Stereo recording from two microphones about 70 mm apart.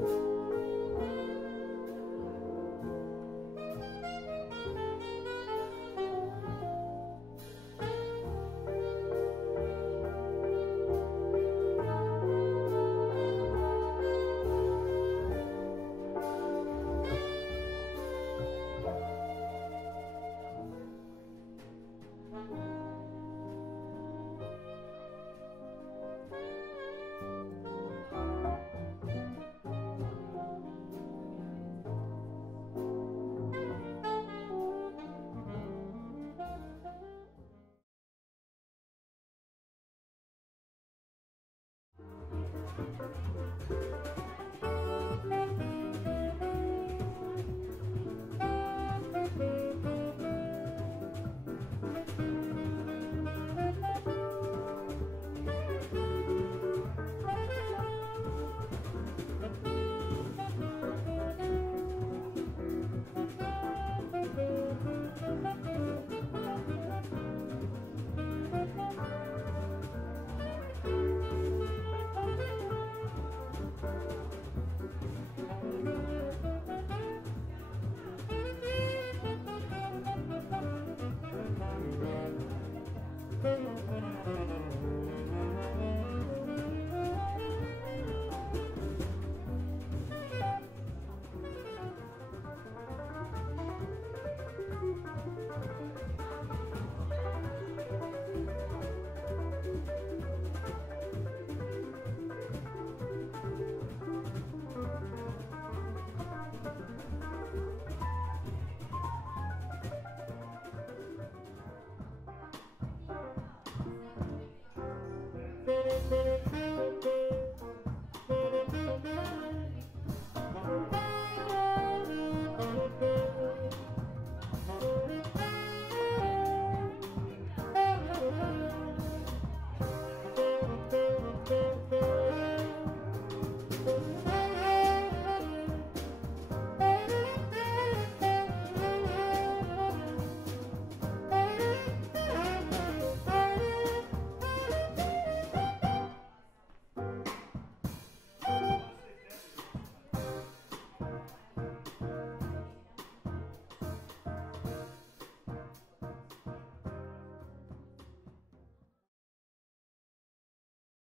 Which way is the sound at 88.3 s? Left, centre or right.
Left.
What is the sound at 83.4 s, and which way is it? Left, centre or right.
Music, left.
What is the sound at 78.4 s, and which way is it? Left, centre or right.
Music, left.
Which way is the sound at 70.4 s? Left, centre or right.
Left.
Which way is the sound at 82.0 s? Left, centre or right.
Left.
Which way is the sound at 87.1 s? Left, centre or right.
Left.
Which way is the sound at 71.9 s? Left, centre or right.
Centre.